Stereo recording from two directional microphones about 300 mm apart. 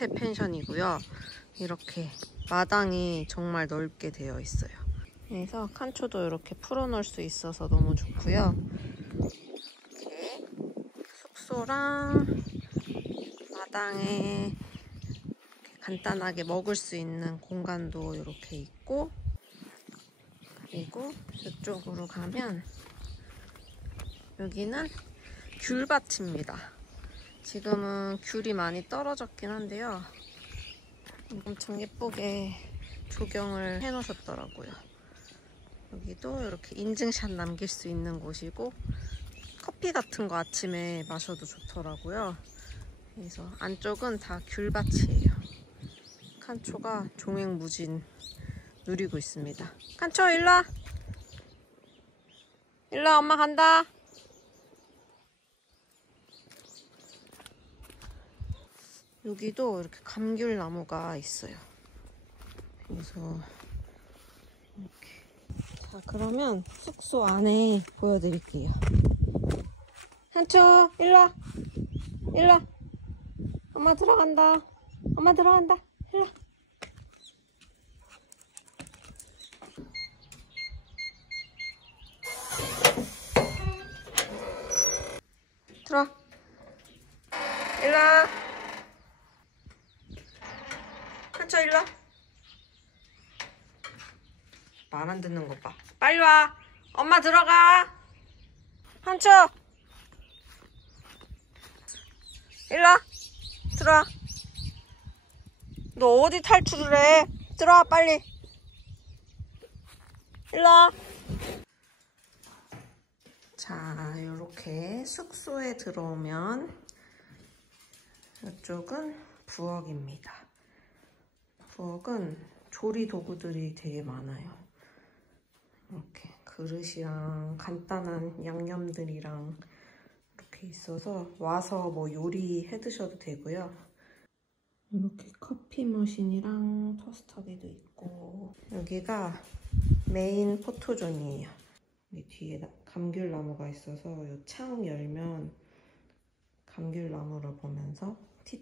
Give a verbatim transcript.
펜션이고요. 이렇게 마당이 정말 넓게 되어 있어요. 그래서 칸초도 이렇게 풀어놓을 수 있어서 너무 좋고요. 이렇게 숙소랑 마당에 간단하게 먹을 수 있는 공간도 이렇게 있고, 그리고 이쪽으로 가면 여기는 귤밭입니다. 지금은 귤이 많이 떨어졌긴 한데요. 엄청 예쁘게 조경을 해놓으셨더라고요. 여기도 이렇게 인증샷 남길 수 있는 곳이고, 커피 같은 거 아침에 마셔도 좋더라고요. 그래서 안쪽은 다 귤밭이에요. 칸초가 종횡무진 누리고 있습니다. 칸초 일로와! 일로와, 엄마 간다! 여기도 이렇게 감귤나무가 있어요. 그래서 이렇게. 자, 그러면 숙소 안에 보여드릴게요. 칸초 일로와! 일로와! 엄마 들어간다! 엄마 들어간다! 일로와! 들어와! 일로와! 칸초 일로와! 말 안 듣는 것 봐. 빨리 와! 엄마 들어가! 칸초! 일로와! 들어와! 너 어디 탈출을 해? 들어와 빨리! 일로와! 자, 이렇게 숙소에 들어오면 이쪽은 부엌입니다. 부엌은 조리 도구들이 되게 많아요. 이렇게 그릇이랑 간단한 양념들이랑 이렇게 있어서 와서 뭐 요리해 드셔도 되고요. 이렇게 커피 머신이랑 토스터기도 있고, 여기가 메인 포토존이에요. 이 뒤에 감귤나무가 있어서 이 창 열면 감귤나무를 보면서 티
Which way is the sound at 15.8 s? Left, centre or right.
Centre.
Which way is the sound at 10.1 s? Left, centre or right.
Centre.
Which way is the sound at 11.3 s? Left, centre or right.
Centre.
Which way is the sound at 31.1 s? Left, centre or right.
Centre.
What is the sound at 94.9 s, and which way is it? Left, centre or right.
A man's voice, centre.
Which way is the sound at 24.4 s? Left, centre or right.
Centre.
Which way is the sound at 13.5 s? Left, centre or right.
Centre.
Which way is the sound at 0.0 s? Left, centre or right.
Centre.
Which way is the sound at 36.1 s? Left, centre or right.
Centre.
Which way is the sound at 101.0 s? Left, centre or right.
Centre.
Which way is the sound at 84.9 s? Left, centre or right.
Centre.